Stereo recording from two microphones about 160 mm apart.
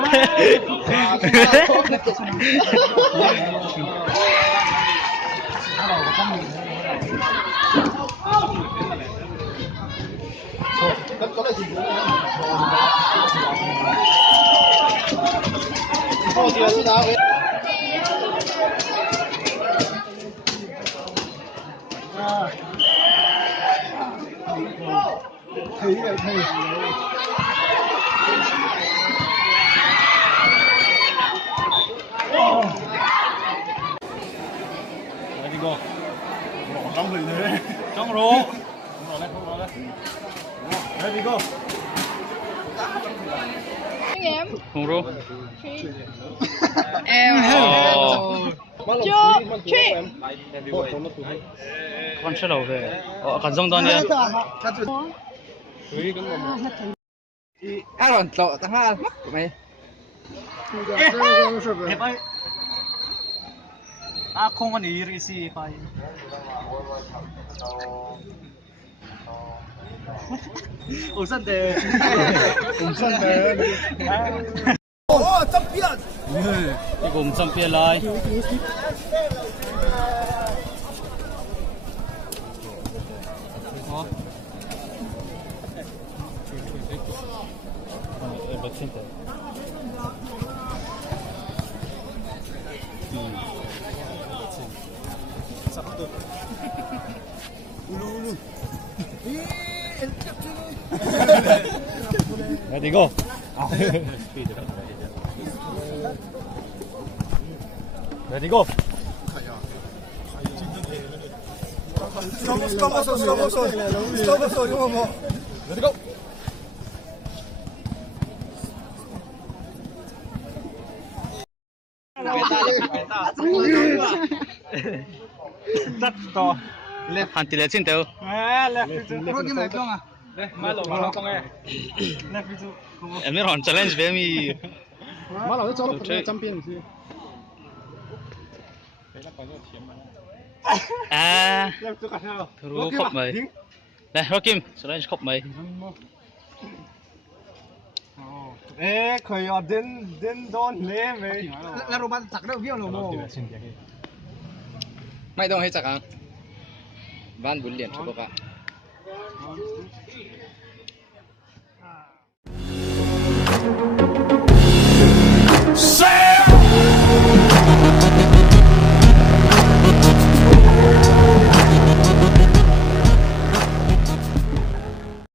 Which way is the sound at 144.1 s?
5° right (ahead or behind).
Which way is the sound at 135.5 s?
45° left (ahead or behind).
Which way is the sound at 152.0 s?
15° right (ahead or behind).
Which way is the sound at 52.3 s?
5° right (ahead or behind).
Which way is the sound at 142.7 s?
30° left (ahead or behind).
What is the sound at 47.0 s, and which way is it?
Speech, 90° right.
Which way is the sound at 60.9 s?
10° right (ahead or behind).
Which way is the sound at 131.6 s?
50° right (ahead or behind).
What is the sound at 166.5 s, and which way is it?
Music, centre (ahead or behind).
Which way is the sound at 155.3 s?
60° right (ahead or behind).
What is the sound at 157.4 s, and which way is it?
Speech, 60° right (ahead or behind).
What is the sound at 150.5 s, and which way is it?
Speech, 25° right (ahead or behind).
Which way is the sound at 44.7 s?
10° right (ahead or behind).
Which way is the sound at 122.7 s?
35° right (ahead or behind).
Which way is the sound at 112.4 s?
20° left (ahead or behind).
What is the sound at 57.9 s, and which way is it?
A man's voice, 45° right (ahead or behind).